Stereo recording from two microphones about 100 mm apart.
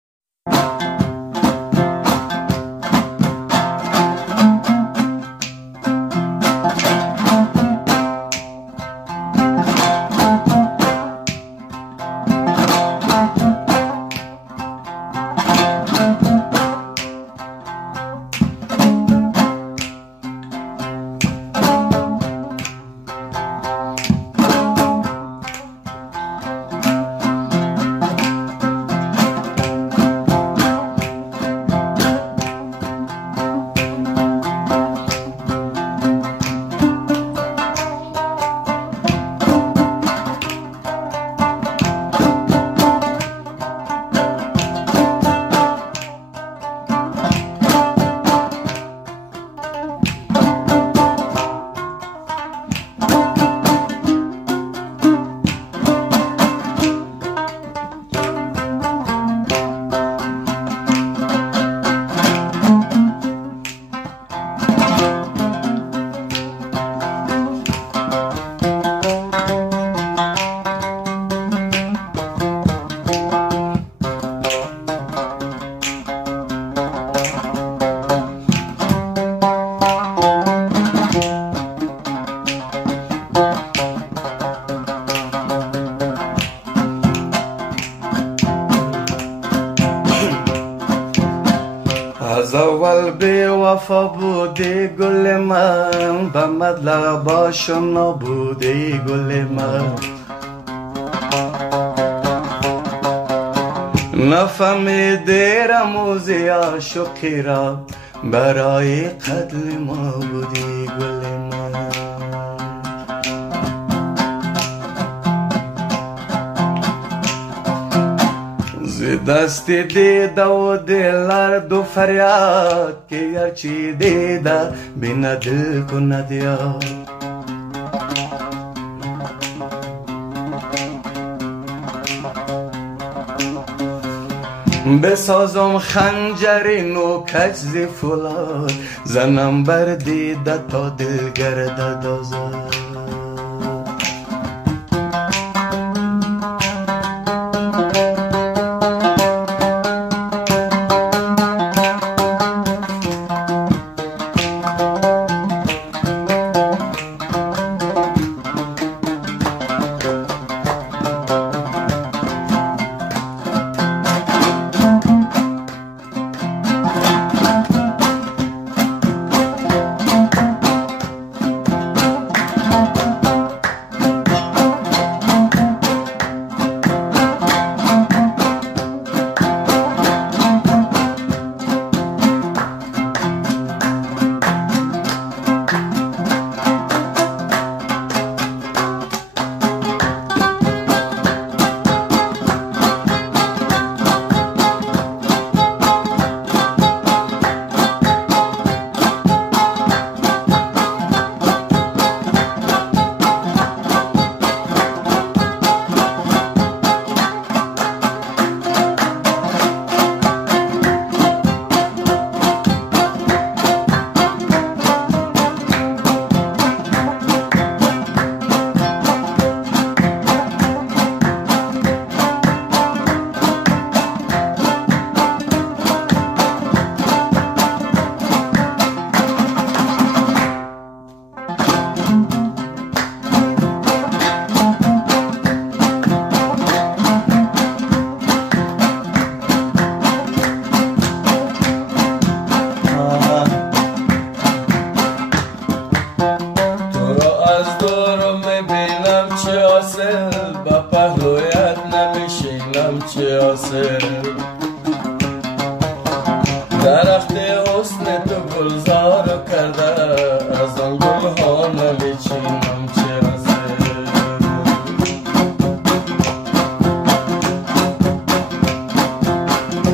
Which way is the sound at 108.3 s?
10° left (ahead or behind).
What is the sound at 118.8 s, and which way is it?
Music, centre (ahead or behind).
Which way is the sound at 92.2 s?
20° left (ahead or behind).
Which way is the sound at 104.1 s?
Centre (ahead or behind).